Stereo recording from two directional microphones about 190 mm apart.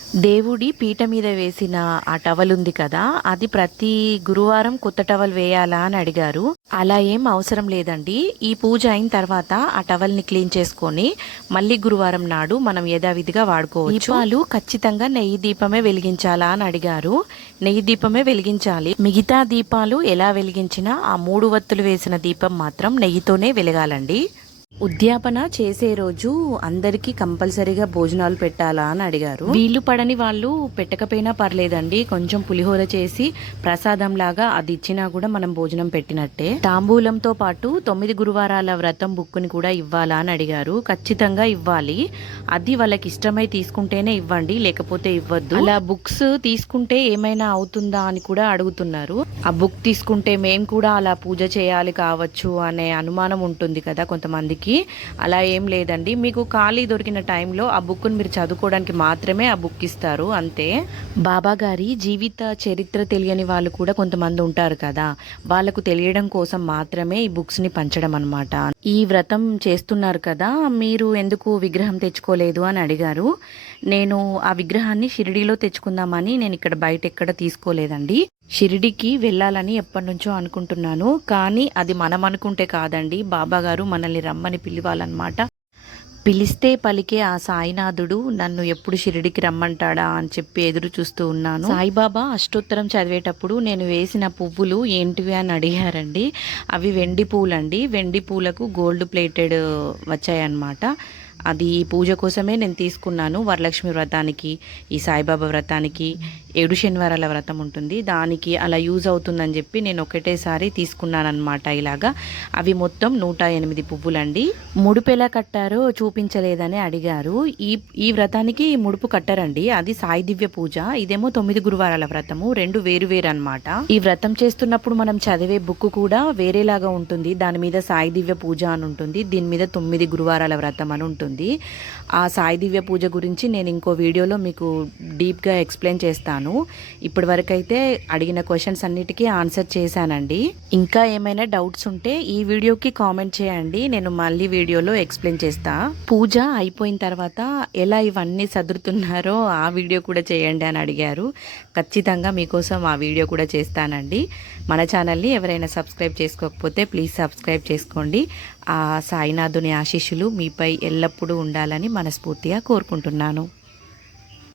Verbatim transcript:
దేవుడి పీట మీద వేసిన ఆ టవల్ ఉంది కదా, అది ప్రతి గురువారం కొత్త టవల్ వేయాలా అని అడిగారు. అలా ఏం అవసరం లేదండి. ఈ పూజ అయిన తర్వాత ఆ టవల్ని క్లీన్ చేసుకొని మళ్ళీ గురువారం నాడు మనం యథావిధిగా వాడుకోవచ్చు. దీపాలు ఖచ్చితంగా నెయ్యి దీపమే వెలిగించాలా అని అడిగారు. నెయ్యి దీపమే వెలిగించాలి. మిగతా దీపాలు ఎలా వెలిగించినా ఆ మూడు వత్తులు వేసిన దీపం మాత్రం నెయ్యితోనే వెలగాలండి. ఉద్యాపన చేసే రోజు అందరికీ కంపల్సరీగా భోజనాలు పెట్టాలా అని అడిగారు. వీళ్ళు పడని వాళ్ళు పెట్టకపోయినా పర్లేదండి, కొంచెం పులిహోర చేసి ప్రసాదం లాగా అది ఇచ్చినా కూడా మనం భోజనం పెట్టినట్టే. తాంబూలంతో పాటు తొమ్మిది గురువారాల వ్రతం బుక్కుని కూడా ఇవ్వాలా అని అడిగారు. ఖచ్చితంగా ఇవ్వాలి. అది వాళ్ళకి ఇష్టమై తీసుకుంటేనే ఇవ్వండి, లేకపోతే ఇవ్వద్దు. అలా బుక్స్ తీసుకుంటే ఏమైనా అవుతుందా అని కూడా అడుగుతున్నారు. ఆ బుక్ తీసుకుంటే మేము కూడా అలా పూజ చేయాలి కావచ్చు అనే అనుమానం ఉంటుంది కదా కొంతమందికి. అలా ఏం లేదండి. మీకు ఖాళీ దొరికిన టైంలో ఆ బుక్ను మీరు చదువుకోవడానికి మాత్రమే ఆ బుక్ ఇస్తారు, అంతే. బాబా గారి జీవిత చరిత్ర తెలియని వాళ్ళు కూడా కొంతమంది ఉంటారు కదా, వాళ్ళకు తెలియడం కోసం మాత్రమే ఈ బుక్స్ని పంచడం అనమాట. ఈ వ్రతం చేస్తున్నారు కదా, మీరు ఎందుకు విగ్రహం తెచ్చుకోలేదు అని అడిగారు. నేను ఆ విగ్రహాన్ని షిరిడీలో తెచ్చుకుందామని నేను ఇక్కడ బయట ఎక్కడ తీసుకోలేదండి. షిరిడికి వెళ్ళాలని ఎప్పటి నుంచో అనుకుంటున్నాను, కానీ అది మనం అనుకుంటే కాదండి, బాబా గారు మనల్ని రమ్మని పిలవాలన్నమాట. పిలిస్తే పలికే ఆ సాయినాథుడు నన్ను ఎప్పుడు షిరిడికి రమ్మంటాడా అని చెప్పి ఎదురు చూస్తూ ఉన్నాను. సాయిబాబా అష్టోత్తరం చదివేటప్పుడు నేను వేసిన పువ్వులు ఏంటివి అని అడిగారండి. అవి వెండి పూలండి. వెండి పూలకు గోల్డ్ ప్లేటెడ్ వచ్చాయన్నమాట. అది పూజ కోసమే నేను తీసుకున్నాను. వరలక్ష్మి వ్రతానికి, ఈ సాయిబాబా వ్రతానికి, ఏడు శనివారాల వ్రతం ఉంటుంది దానికి అలా యూజ్ అవుతుందని చెప్పి నేను ఒకటేసారి తీసుకున్నాను అనమాట. ఇలాగా అవి మొత్తం నూట ఎనిమిది పువ్వులండి. ముడుపు ఎలా కట్టారో చూపించలేదని అడిగారు. ఈ ఈ వ్రతానికి ముడుపు కట్టారండి. అది సాయి దివ్య పూజ, ఇదేమో తొమ్మిది గురువారాల వ్రతము. రెండు వేరు వేరు అనమాట. ఈ వ్రతం చేస్తున్నప్పుడు మనం చదివే బుక్ కూడా వేరేలాగా ఉంటుంది. దాని మీద సాయి దివ్య పూజ అని ఉంటుంది, దీని మీద తొమ్మిది గురువారాల వ్రతం అని ఉంటుంది. ఆ సాయి దివ్య పూజ గురించి నేను ఇంకో వీడియోలో మీకు డీప్గా ఎక్స్ప్లెయిన్ చేస్తాను. ఇప్పటి వరకు అయితే అడిగిన క్వశ్చన్స్ అన్నిటికీ ఆన్సర్ చేశానండి. ఇంకా ఏమైనా డౌట్స్ ఉంటే ఈ వీడియోకి కామెంట్ చేయండి, నేను మళ్ళీ వీడియోలో ఎక్స్ప్లెయిన్ చేస్తా. పూజ అయిపోయిన తర్వాత ఎలా ఇవన్నీ సదురుతున్నారో ఆ వీడియో కూడా చేయండి అని అడిగారు. ఖచ్చితంగా మీకోసం ఆ వీడియో కూడా చేస్తానండి. మన ఛానల్ని ఎవరైనా సబ్స్క్రైబ్ చేసుకోకపోతే ప్లీజ్ సబ్స్క్రైబ్ చేసుకోండి. ఆ సాయినాథుని ఆశీస్సులు మీపై ఎల్లప్పుడూ ఉండాలని మనస్ఫూర్తిగా కోరుకుంటున్నాను.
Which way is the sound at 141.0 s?
30° right (ahead or behind).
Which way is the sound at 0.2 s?
35° right (ahead or behind).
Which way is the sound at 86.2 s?
25° right (ahead or behind).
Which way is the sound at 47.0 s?
25° right (ahead or behind).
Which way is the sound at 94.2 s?
15° right (ahead or behind).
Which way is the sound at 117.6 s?
20° right (ahead or behind).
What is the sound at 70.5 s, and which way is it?
Speech, 20° right (ahead or behind).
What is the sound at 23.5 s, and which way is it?
A woman's voice, 35° right (ahead or behind).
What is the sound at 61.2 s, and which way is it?
Speech, 35° right (ahead or behind).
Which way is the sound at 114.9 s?
35° right (ahead or behind).